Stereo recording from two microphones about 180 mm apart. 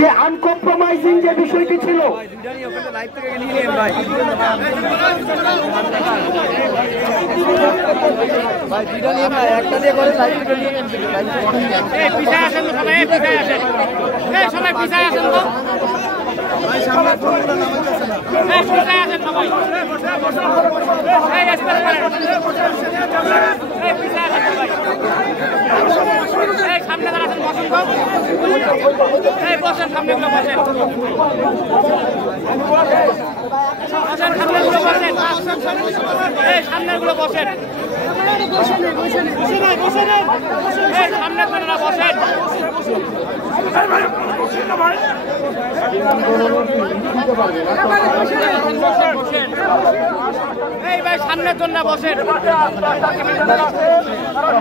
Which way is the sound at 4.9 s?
70° left (ahead or behind).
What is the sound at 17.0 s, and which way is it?
Speech, 35° left (ahead or behind).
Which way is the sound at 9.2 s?
Centre (ahead or behind).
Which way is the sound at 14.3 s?
5° right (ahead or behind).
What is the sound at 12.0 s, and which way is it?
Speech, 5° right (ahead or behind).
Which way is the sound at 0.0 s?
35° left (ahead or behind).